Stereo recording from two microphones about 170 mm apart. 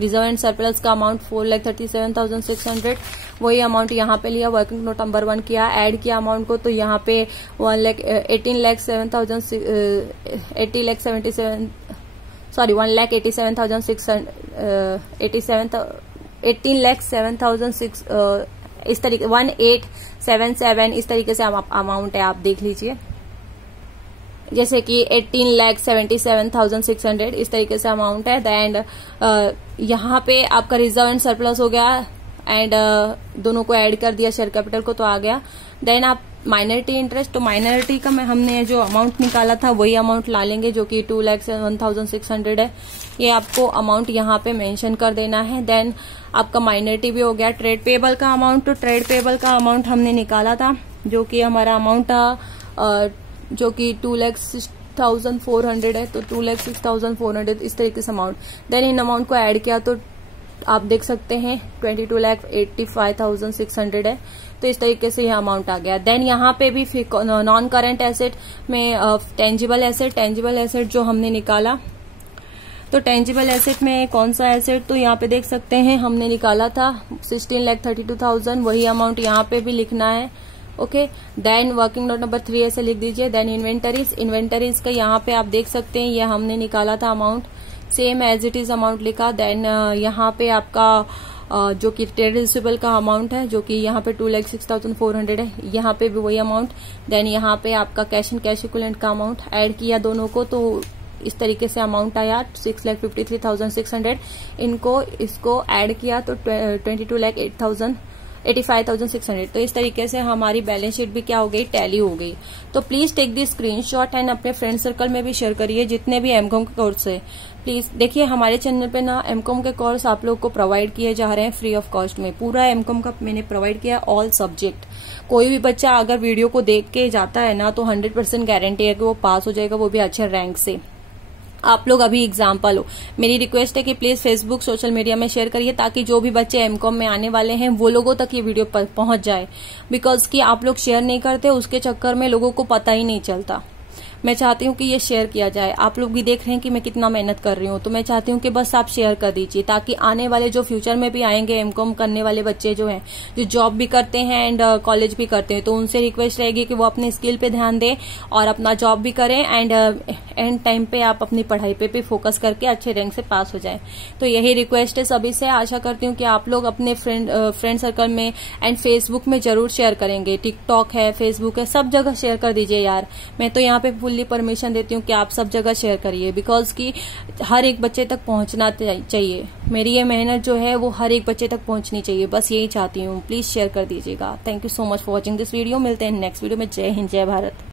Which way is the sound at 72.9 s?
50° right (ahead or behind).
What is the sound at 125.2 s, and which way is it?
A woman's voice, 25° right (ahead or behind).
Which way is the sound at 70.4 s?
30° right (ahead or behind).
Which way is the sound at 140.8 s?
30° right (ahead or behind).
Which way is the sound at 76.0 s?
25° right (ahead or behind).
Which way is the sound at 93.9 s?
30° right (ahead or behind).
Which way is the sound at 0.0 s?
25° right (ahead or behind).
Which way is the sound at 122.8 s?
55° right (ahead or behind).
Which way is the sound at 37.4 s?
50° right (ahead or behind).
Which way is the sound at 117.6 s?
30° right (ahead or behind).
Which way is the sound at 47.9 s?
50° right (ahead or behind).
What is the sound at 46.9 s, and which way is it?
A woman's voice, 30° right (ahead or behind).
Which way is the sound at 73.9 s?
40° right (ahead or behind).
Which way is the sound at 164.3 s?
35° right (ahead or behind).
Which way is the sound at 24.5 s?
25° right (ahead or behind).